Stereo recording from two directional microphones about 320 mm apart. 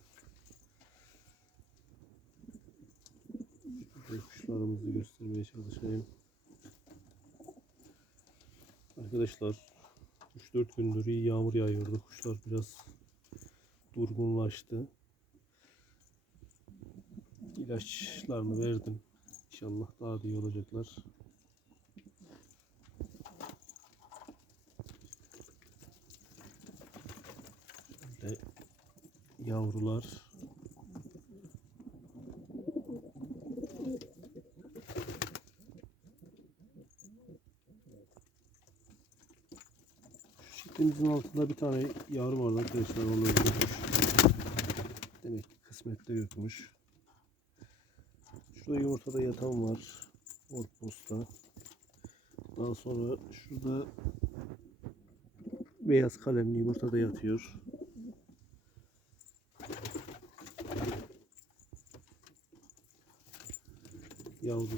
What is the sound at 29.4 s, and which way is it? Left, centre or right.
Speech, centre.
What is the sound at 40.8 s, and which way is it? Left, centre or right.
Speech, centre.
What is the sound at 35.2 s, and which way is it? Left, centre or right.
Bird, left.